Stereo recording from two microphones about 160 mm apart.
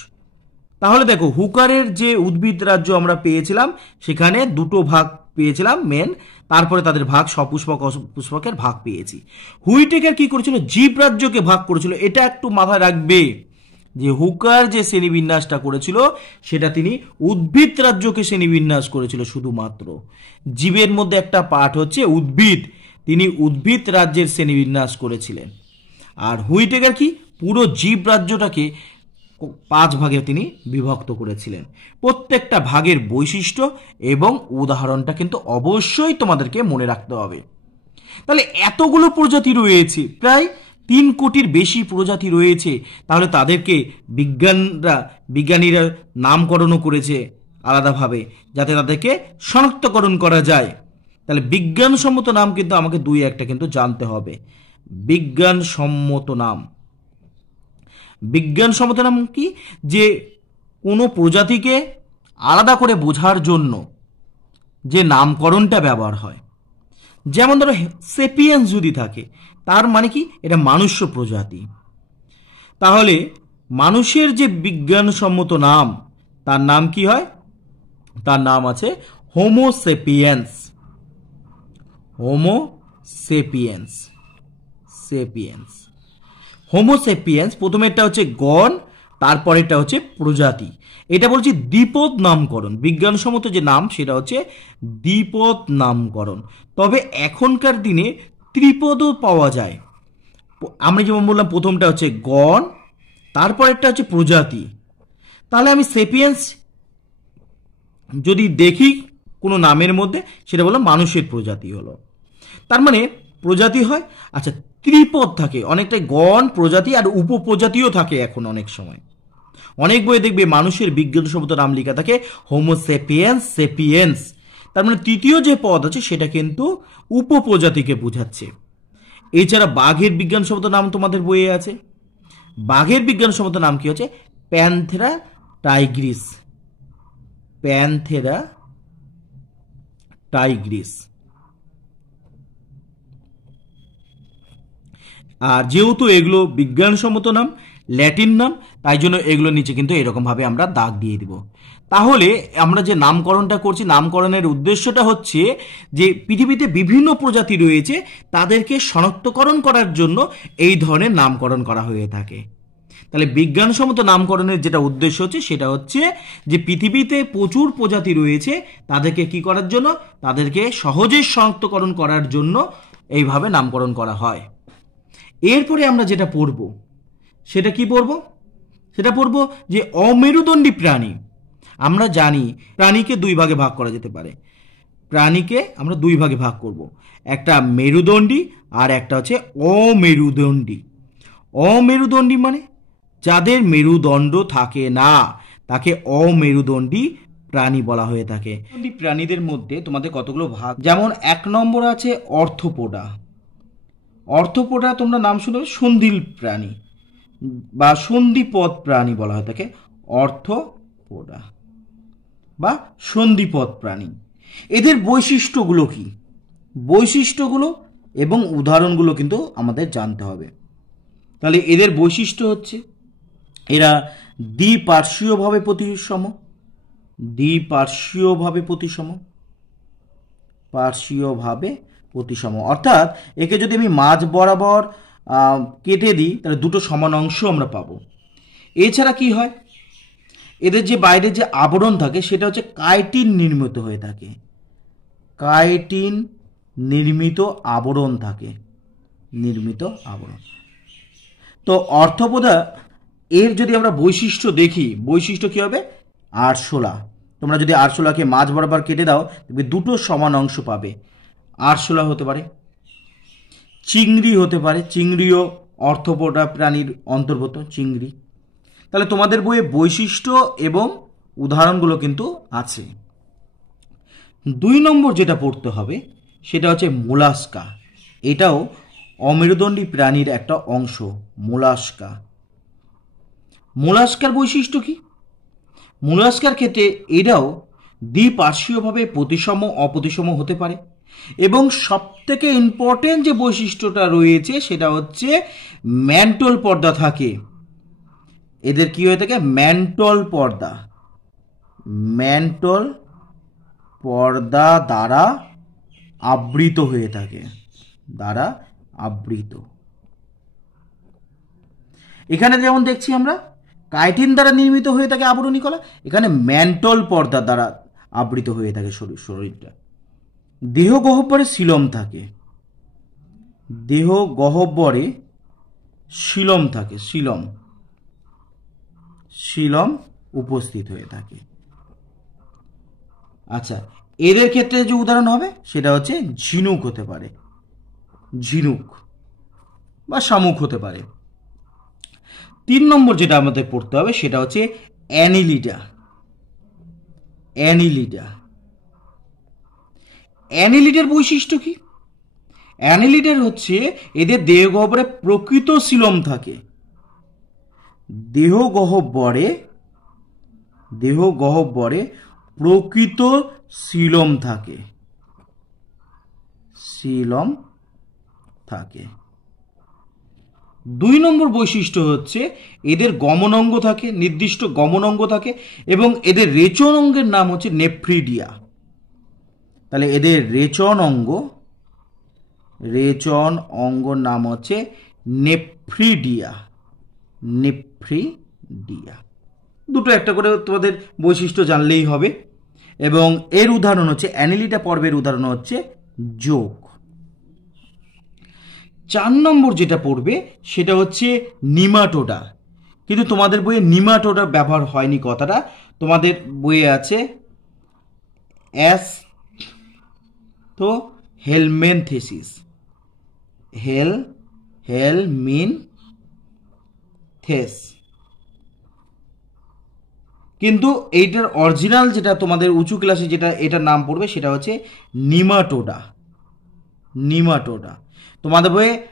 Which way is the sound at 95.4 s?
40° left (ahead or behind).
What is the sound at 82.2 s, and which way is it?
Speech, 35° left (ahead or behind).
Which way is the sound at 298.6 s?
25° left (ahead or behind).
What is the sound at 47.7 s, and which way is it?
A man's voice, 40° left (ahead or behind).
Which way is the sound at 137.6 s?
40° left (ahead or behind).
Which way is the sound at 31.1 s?
50° left (ahead or behind).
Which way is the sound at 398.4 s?
25° left (ahead or behind).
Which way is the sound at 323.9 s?
25° left (ahead or behind).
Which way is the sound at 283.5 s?
30° left (ahead or behind).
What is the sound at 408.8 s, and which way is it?
A man's voice, 30° left (ahead or behind).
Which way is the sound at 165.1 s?
40° left (ahead or behind).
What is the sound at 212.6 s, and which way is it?
A man's voice, 30° left (ahead or behind).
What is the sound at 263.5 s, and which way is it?
Speech, 30° left (ahead or behind).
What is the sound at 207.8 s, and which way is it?
A man's voice, 35° left (ahead or behind).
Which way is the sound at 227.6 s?
30° left (ahead or behind).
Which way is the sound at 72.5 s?
40° left (ahead or behind).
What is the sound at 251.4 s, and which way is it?
Speech, 25° left (ahead or behind).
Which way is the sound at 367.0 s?
25° left (ahead or behind).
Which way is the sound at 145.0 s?
40° left (ahead or behind).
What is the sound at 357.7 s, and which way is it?
Speech, 25° left (ahead or behind).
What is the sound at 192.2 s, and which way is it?
A man's voice, 45° left (ahead or behind).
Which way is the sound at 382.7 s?
25° left (ahead or behind).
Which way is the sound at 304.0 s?
25° left (ahead or behind).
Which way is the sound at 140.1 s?
40° left (ahead or behind).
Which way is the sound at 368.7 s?
25° left (ahead or behind).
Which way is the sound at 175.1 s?
60° left (ahead or behind).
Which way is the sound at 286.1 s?
35° left (ahead or behind).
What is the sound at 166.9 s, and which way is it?
A man's voice, 45° left (ahead or behind).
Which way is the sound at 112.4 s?
40° left (ahead or behind).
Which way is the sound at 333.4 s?
35° left (ahead or behind).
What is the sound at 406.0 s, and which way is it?
A man's voice, 35° left (ahead or behind).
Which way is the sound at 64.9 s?
30° left (ahead or behind).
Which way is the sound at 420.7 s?
35° left (ahead or behind).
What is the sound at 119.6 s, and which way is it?
A man's voice, 40° left (ahead or behind).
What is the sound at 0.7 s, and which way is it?
A man's voice, 35° left (ahead or behind).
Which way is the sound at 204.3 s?
35° left (ahead or behind).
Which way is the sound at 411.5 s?
30° left (ahead or behind).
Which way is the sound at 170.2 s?
50° left (ahead or behind).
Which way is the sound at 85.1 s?
35° left (ahead or behind).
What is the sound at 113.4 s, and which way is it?
A man's voice, 35° left (ahead or behind).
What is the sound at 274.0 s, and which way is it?
A man's voice, 30° left (ahead or behind).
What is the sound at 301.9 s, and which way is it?
Speech, 20° left (ahead or behind).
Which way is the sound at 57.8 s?
40° left (ahead or behind).